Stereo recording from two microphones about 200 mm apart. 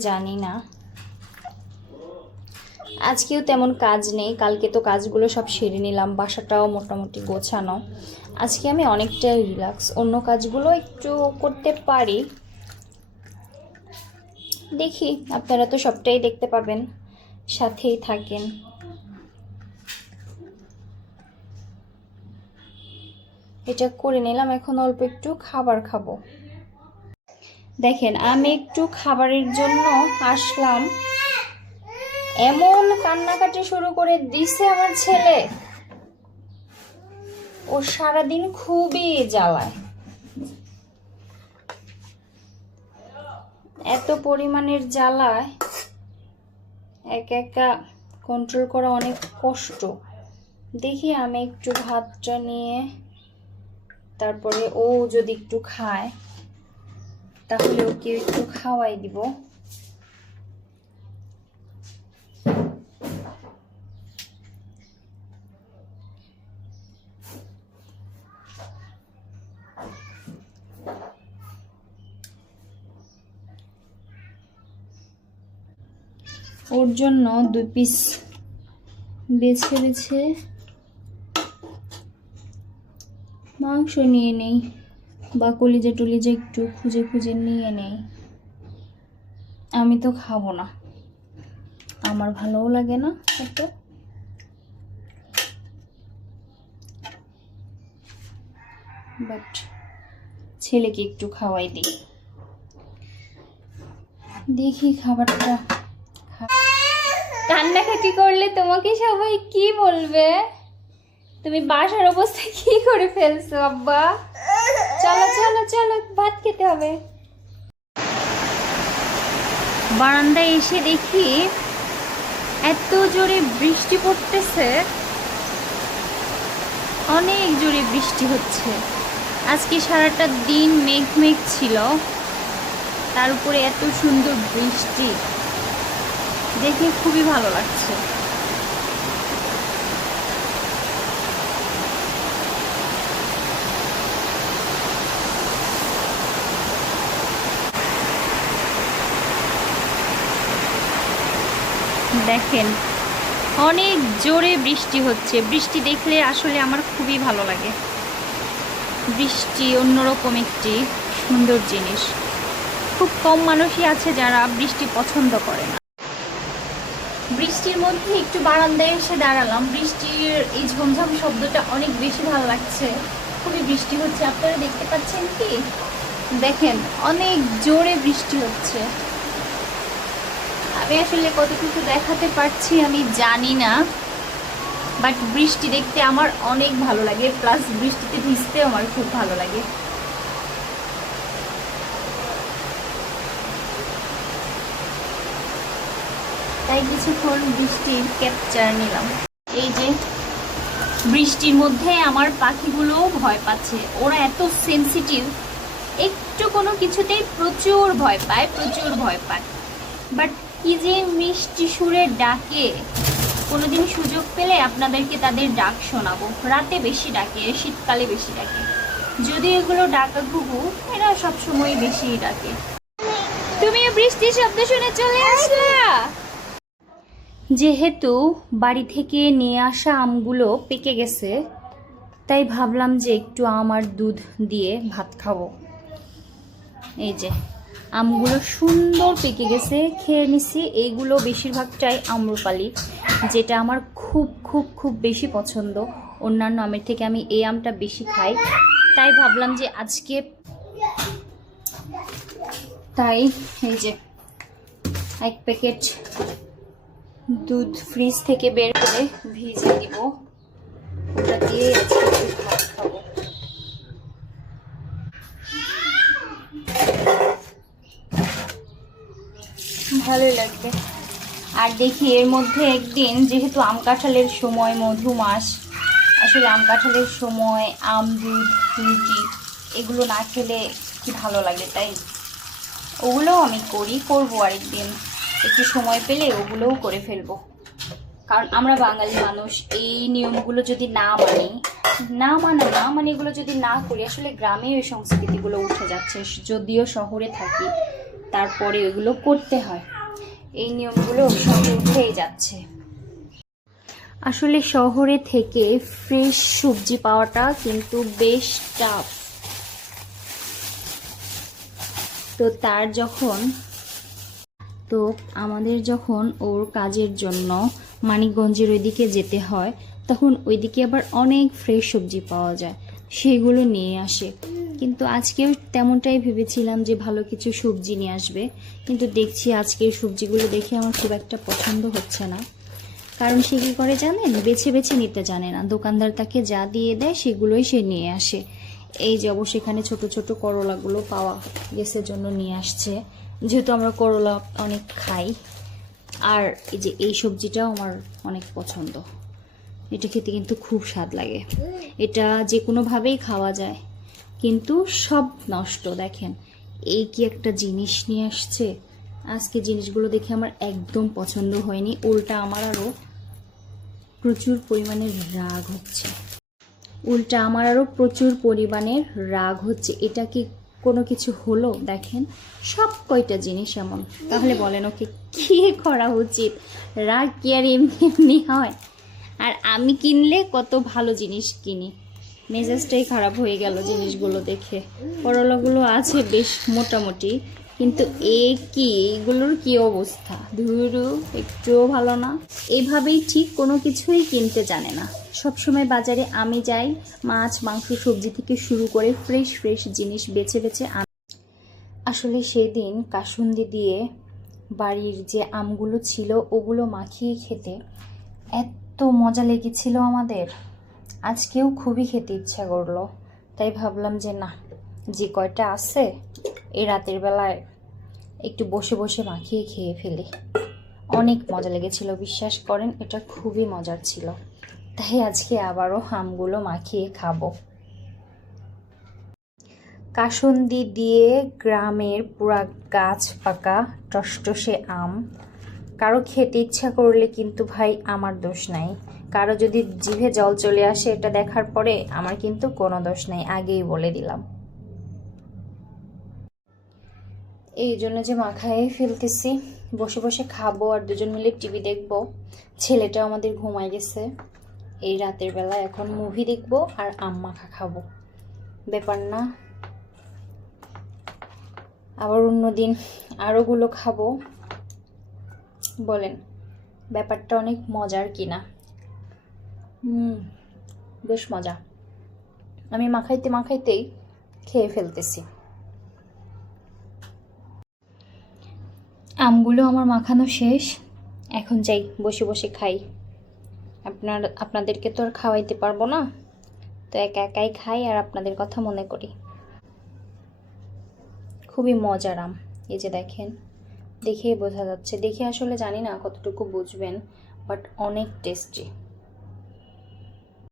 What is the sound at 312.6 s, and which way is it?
Speech, 25° left (ahead or behind).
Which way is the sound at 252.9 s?
15° right (ahead or behind).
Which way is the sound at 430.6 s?
15° left (ahead or behind).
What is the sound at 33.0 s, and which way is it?
A child's voice, 20° left (ahead or behind).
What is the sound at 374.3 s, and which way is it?
A woman's voice, 35° left (ahead or behind).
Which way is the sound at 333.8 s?
35° left (ahead or behind).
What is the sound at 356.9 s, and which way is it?
Speech, 40° left (ahead or behind).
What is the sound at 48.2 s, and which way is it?
A child's voice, 35° left (ahead or behind).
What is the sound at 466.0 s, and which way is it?
Speech, 30° left (ahead or behind).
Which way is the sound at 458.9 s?
15° left (ahead or behind).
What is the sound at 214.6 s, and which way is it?
A woman's voice, 5° right (ahead or behind).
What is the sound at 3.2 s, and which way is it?
A woman's voice, 25° left (ahead or behind).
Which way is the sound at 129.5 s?
Centre (ahead or behind).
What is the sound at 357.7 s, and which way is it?
Speech, 30° left (ahead or behind).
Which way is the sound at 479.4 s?
5° right (ahead or behind).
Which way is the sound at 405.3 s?
15° left (ahead or behind).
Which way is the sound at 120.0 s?
5° left (ahead or behind).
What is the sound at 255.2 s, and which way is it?
A woman's voice, 15° right (ahead or behind).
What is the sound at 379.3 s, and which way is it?
A woman's voice, 40° left (ahead or behind).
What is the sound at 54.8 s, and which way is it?
Speech, 15° left (ahead or behind).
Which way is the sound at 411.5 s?
10° left (ahead or behind).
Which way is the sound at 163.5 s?
5° left (ahead or behind).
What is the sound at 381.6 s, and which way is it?
A woman's voice, 20° left (ahead or behind).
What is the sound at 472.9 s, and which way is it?
Speech, 20° left (ahead or behind).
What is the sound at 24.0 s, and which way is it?
A woman's voice, 25° left (ahead or behind).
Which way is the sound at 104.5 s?
20° left (ahead or behind).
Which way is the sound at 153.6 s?
Centre (ahead or behind).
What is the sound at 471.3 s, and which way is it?
Speech, 20° left (ahead or behind).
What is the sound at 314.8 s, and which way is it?
Speech, 10° left (ahead or behind).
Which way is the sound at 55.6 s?
Centre (ahead or behind).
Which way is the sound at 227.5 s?
5° right (ahead or behind).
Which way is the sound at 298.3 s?
10° right (ahead or behind).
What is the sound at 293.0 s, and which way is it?
A woman's voice, 15° right (ahead or behind).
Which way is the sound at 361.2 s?
35° left (ahead or behind).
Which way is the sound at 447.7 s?
10° left (ahead or behind).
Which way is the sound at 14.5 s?
25° left (ahead or behind).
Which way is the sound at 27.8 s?
35° left (ahead or behind).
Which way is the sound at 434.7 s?
10° left (ahead or behind).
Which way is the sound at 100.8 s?
25° left (ahead or behind).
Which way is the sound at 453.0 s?
20° left (ahead or behind).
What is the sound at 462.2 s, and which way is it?
Speech, 25° left (ahead or behind).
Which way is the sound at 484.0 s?
5° left (ahead or behind).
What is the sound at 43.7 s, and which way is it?
A woman's voice, 30° left (ahead or behind).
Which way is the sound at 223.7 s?
5° left (ahead or behind).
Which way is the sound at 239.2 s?
20° right (ahead or behind).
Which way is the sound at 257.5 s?
15° right (ahead or behind).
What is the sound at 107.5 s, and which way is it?
A woman's voice, 5° left (ahead or behind).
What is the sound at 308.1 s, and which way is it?
Speech, 25° left (ahead or behind).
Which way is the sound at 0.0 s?
25° left (ahead or behind).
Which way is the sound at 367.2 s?
20° left (ahead or behind).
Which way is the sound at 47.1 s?
35° left (ahead or behind).